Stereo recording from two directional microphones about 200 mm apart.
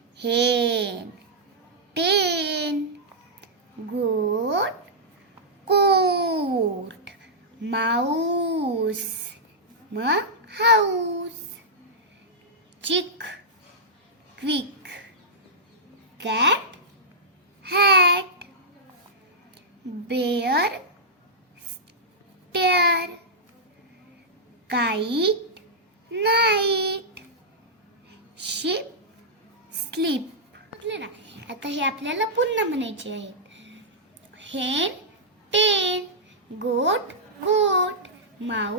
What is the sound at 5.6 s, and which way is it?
Babbling, 55° right (ahead or behind).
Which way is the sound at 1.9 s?
55° right (ahead or behind).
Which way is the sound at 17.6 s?
55° right (ahead or behind).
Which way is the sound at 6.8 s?
60° right (ahead or behind).